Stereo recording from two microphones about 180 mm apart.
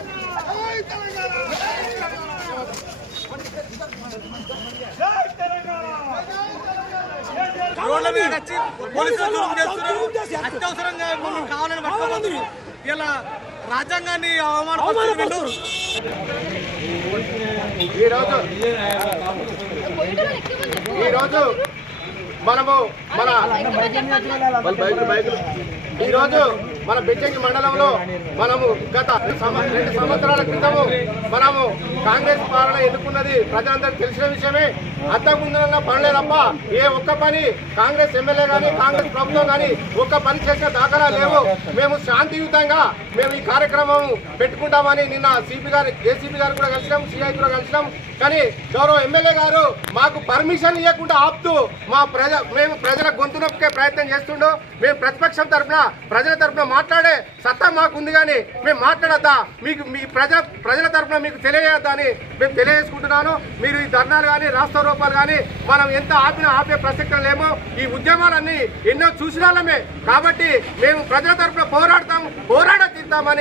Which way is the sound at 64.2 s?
10° right (ahead or behind).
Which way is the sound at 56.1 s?
Centre (ahead or behind).